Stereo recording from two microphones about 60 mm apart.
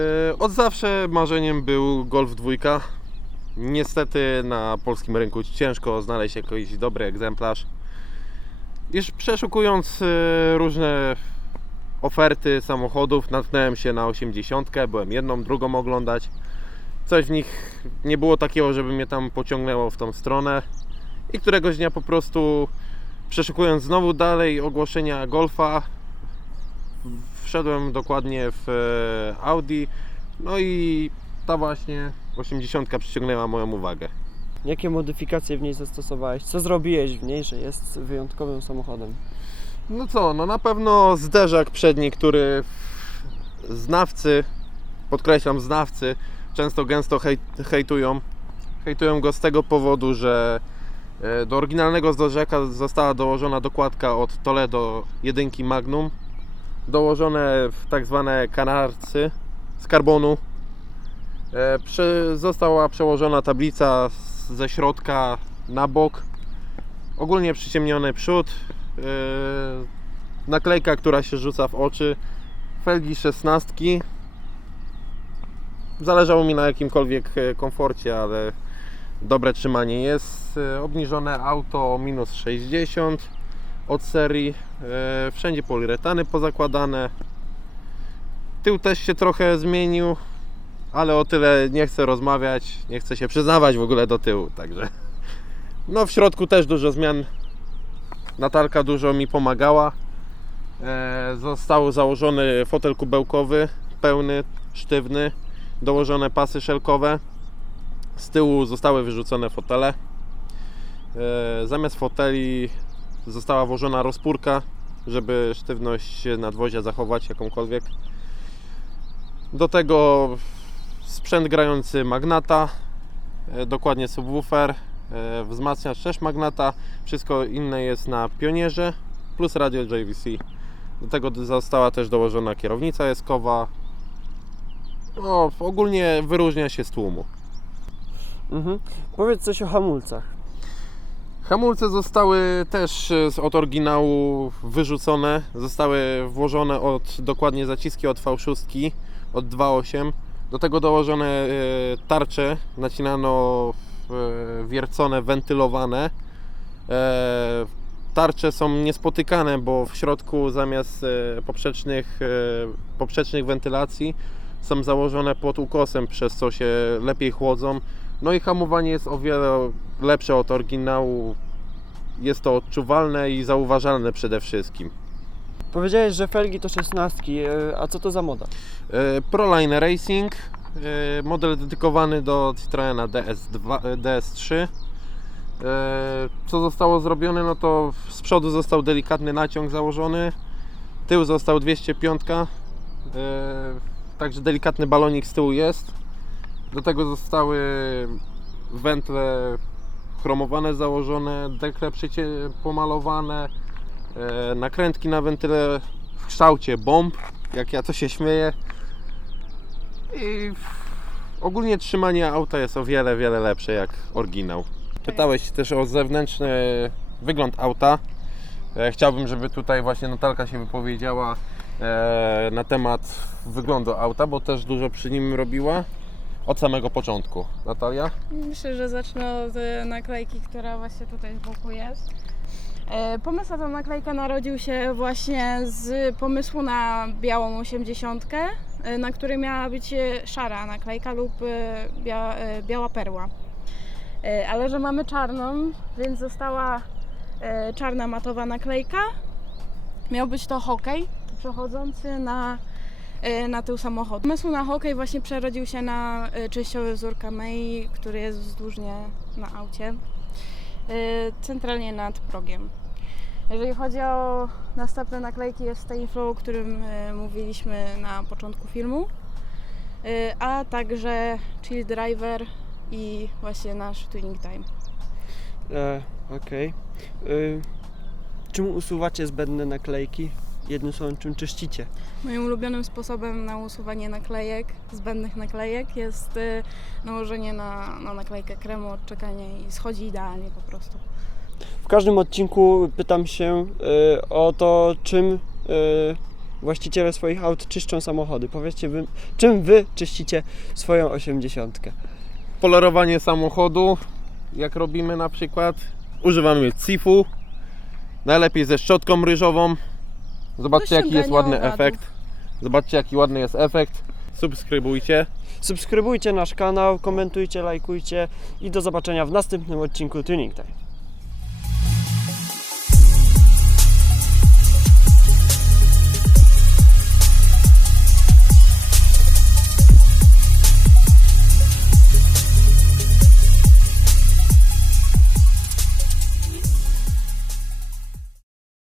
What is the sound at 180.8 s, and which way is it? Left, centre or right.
Speech, centre.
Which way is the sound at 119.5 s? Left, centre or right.
Centre.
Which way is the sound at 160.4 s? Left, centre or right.
Centre.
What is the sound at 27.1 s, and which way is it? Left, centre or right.
Speech, centre.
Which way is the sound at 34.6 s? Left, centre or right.
Right.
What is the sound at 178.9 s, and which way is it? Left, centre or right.
Speech, centre.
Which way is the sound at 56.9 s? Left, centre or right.
Left.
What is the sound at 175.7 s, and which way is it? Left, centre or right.
Speech, centre.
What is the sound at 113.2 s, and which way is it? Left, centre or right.
Speech, centre.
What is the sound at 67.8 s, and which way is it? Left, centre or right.
Speech, centre.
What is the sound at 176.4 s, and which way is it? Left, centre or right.
Speech, right.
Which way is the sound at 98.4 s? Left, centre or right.
Centre.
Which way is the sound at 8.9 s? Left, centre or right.
Centre.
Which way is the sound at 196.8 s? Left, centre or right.
Left.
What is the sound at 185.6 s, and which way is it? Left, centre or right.
A man's voice, left.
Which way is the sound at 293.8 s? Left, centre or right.
Centre.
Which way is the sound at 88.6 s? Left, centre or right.
Centre.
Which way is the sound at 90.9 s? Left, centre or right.
Centre.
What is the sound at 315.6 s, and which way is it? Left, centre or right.
Speech, centre.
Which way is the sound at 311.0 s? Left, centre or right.
Left.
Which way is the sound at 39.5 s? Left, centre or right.
Centre.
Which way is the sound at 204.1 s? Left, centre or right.
Left.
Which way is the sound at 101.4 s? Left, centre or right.
Centre.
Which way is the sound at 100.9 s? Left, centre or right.
Left.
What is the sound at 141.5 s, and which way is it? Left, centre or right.
Speech, left.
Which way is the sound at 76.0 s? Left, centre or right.
Left.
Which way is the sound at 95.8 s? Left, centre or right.
Centre.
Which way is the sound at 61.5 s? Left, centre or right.
Left.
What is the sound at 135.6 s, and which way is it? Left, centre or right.
Speech, centre.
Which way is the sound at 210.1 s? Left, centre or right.
Left.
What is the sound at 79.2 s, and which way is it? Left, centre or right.
Speech, centre.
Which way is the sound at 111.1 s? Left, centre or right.
Centre.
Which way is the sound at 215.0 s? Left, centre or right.
Left.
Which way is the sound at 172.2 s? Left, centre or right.
Centre.